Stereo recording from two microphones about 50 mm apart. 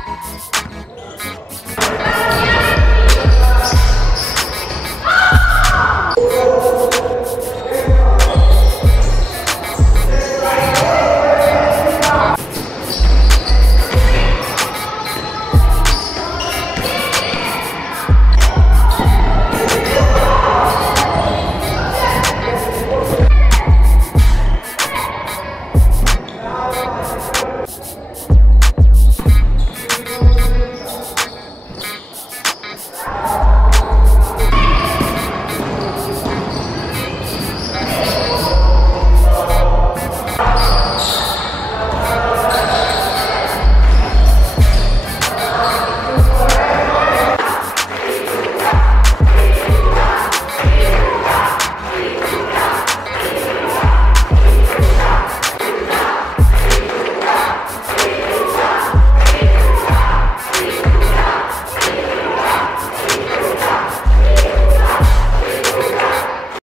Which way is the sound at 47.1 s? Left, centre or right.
Centre.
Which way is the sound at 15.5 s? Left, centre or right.
Centre.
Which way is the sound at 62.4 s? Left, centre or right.
Centre.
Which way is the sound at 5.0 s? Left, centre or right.
Centre.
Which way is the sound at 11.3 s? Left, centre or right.
Centre.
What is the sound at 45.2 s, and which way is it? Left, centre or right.
Music, centre.